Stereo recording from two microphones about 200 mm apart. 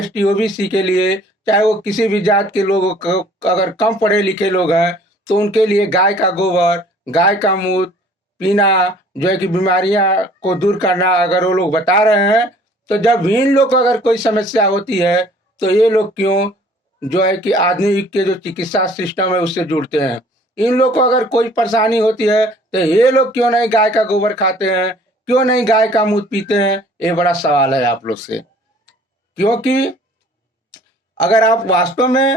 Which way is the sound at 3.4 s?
20° left (ahead or behind).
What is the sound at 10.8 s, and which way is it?
Speech, 20° left (ahead or behind).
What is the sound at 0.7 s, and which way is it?
Speech, 20° left (ahead or behind).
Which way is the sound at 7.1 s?
20° left (ahead or behind).